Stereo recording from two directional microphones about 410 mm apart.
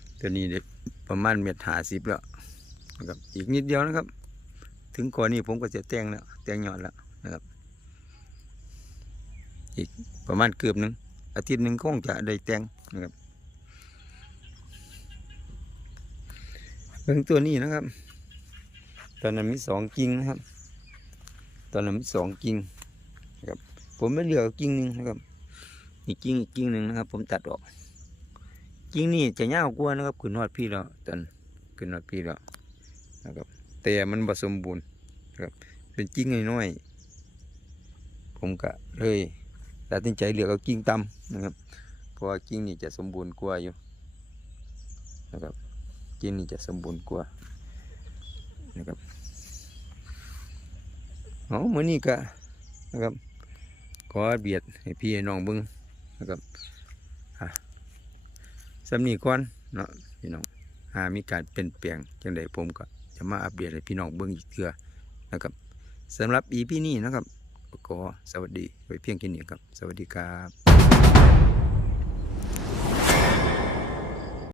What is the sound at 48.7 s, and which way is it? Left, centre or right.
Speech, centre.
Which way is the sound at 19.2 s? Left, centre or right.
Centre.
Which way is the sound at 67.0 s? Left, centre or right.
Centre.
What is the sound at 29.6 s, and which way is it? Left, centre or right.
Speech, centre.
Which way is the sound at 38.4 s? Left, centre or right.
Centre.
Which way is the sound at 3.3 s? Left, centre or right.
Centre.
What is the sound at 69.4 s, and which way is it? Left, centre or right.
Speech, centre.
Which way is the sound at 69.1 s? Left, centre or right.
Centre.